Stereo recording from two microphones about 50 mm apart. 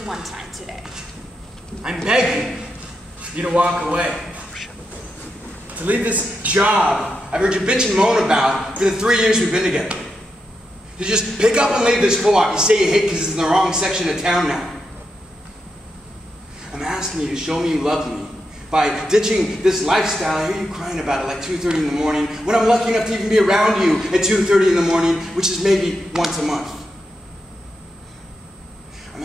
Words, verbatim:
one time today. I'm begging you to walk away. To leave this job I've heard you bitch and moan about for the three years we've been together. To just pick up and leave this co-op you say you hate because it's in the wrong section of town now. I'm asking you to show me you love me by ditching this lifestyle. I hear you crying about it like two thirty in the morning when I'm lucky enough to even be around you at two thirty in the morning, which is maybe once a month.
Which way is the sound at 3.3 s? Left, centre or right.
Right.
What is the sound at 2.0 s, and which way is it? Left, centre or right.
A man's voice, centre.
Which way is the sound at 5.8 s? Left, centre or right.
Right.